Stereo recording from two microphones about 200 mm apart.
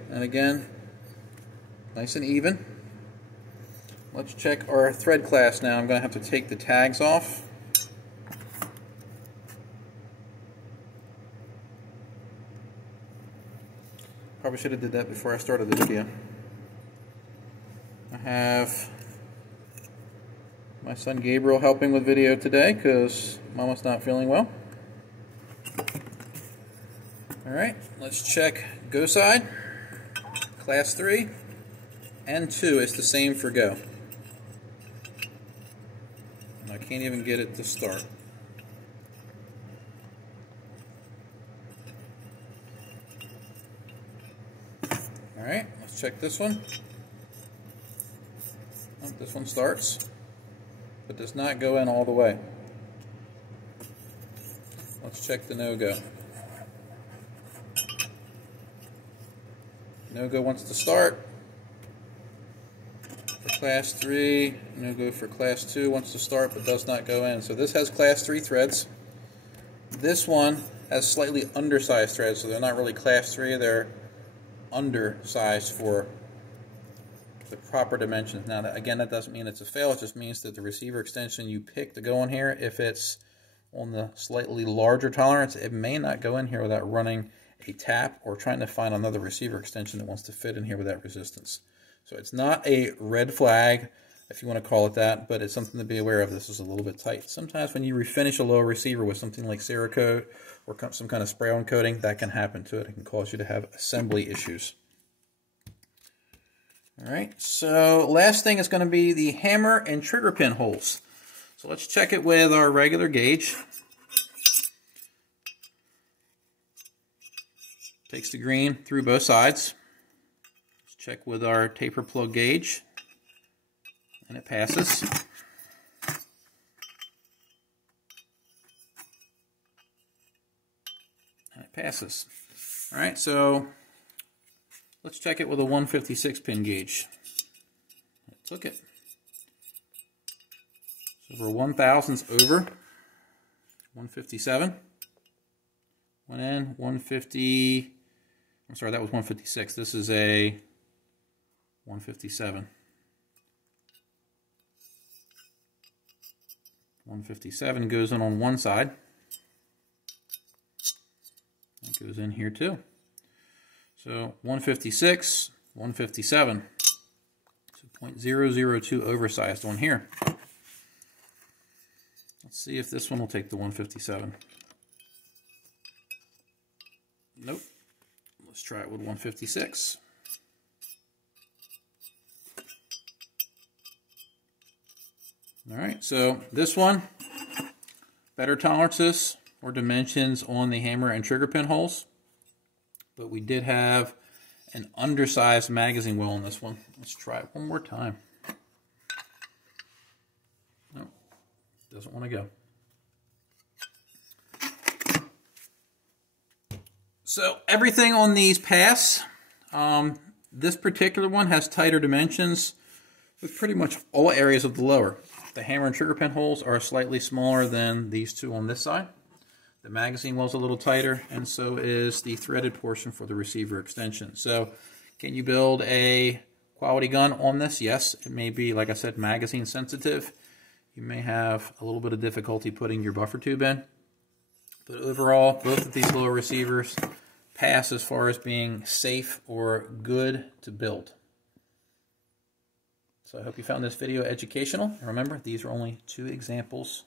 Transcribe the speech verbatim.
And again, nice and even. Let's check our thread class now. I'm going to have to take the tags off. Probably should have did that before I started the video. I have my son Gabriel helping with video today because Mama's not feeling well. Alright, let's check go side. Class three and two is the same for go. And I can't even get it to start. Alright, let's check this one. Oh, this one starts, but does not go in all the way. Let's check the no-go. No-go wants to start for class three. No-go for class two wants to start but does not go in. So this has class three threads. This one has slightly undersized threads, so they're not really class three, they're undersized for the proper dimensions. Now, again, that doesn't mean it's a fail. It just means that the receiver extension you pick to go in here, if it's on the slightly larger tolerance, it may not go in here without running a tap or trying to find another receiver extension that wants to fit in here with that resistance. So it's not a red flag, if you want to call it that, but it's something to be aware of. This is a little bit tight. Sometimes when you refinish a lower receiver with something like Cerakote or some kind of spray-on coating, that can happen to it. It can cause you to have assembly issues. Alright, so last thing is going to be the hammer and trigger pin holes. So let's check it with our regular gauge. Takes the green through both sides. Let's check with our taper plug gauge. And it passes. And it passes. Alright, so let's check it with a one fifty-six pin gauge. It took it. So we're one thousandths over. one fifty-seven. Went in. one fifty. I'm sorry, that was one fifty-six. This is a one fifty-seven. one fifty-seven goes in on one side. It goes in here too. So one fifty-six, one fifty-seven. So zero point zero zero two oversized on here. Let's see if this one will take the one fifty-seven. Nope. Let's try it with one fifty-six. Alright, so this one, better tolerances or dimensions on the hammer and trigger pin holes. But we did have an undersized magazine well on this one. Let's try it one more time. No, doesn't want to go. So everything on these pass. Um, this particular one has tighter dimensions with pretty much all areas of the lower. The hammer and trigger pin holes are slightly smaller than these two on this side. The magazine well's a little tighter, and so is the threaded portion for the receiver extension. So, can you build a quality gun on this? Yes, it may be, like I said, magazine sensitive. You may have a little bit of difficulty putting your buffer tube in. But overall, both of these lower receivers pass as far as being safe or good to build. So I hope you found this video educational. And remember, these are only two examples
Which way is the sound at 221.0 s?
40° left (ahead or behind).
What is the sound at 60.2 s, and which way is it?
Speech, 55° left (ahead or behind).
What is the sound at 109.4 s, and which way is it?
Speech, 55° left (ahead or behind).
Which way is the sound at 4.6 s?
60° left (ahead or behind).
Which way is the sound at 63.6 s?
60° left (ahead or behind).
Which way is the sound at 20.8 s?
50° left (ahead or behind).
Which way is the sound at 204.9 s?
Centre (ahead or behind).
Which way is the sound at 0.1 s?
65° left (ahead or behind).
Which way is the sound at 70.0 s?
55° left (ahead or behind).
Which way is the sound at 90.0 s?
55° left (ahead or behind).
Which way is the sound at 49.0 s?
60° left (ahead or behind).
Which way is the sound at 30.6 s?
55° left (ahead or behind).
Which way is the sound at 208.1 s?
50° left (ahead or behind).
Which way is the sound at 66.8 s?
60° left (ahead or behind).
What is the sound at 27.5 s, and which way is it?
A man's voice, 55° left (ahead or behind).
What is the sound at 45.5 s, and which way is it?
Speech, 60° left (ahead or behind).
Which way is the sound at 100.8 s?
60° left (ahead or behind).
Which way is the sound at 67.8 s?
60° left (ahead or behind).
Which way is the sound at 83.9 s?
55° left (ahead or behind).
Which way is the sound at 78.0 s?
55° left (ahead or behind).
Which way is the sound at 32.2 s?
60° left (ahead or behind).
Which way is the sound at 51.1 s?
60° left (ahead or behind).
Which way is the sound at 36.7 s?
60° left (ahead or behind).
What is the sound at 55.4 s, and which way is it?
Speech, 60° left (ahead or behind).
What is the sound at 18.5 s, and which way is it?
Speech, 50° left (ahead or behind).